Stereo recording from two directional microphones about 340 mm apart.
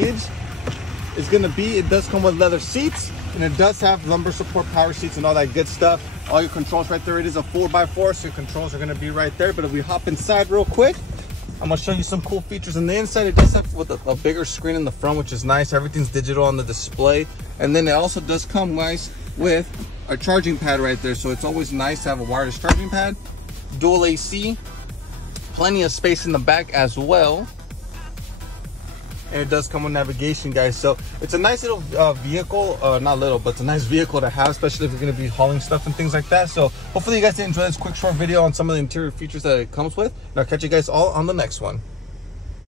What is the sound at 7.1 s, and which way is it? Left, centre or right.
Speech, centre.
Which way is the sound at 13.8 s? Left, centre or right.
Right.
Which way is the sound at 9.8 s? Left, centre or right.
Centre.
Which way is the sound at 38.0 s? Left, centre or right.
Right.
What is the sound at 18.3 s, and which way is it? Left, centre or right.
Speech, centre.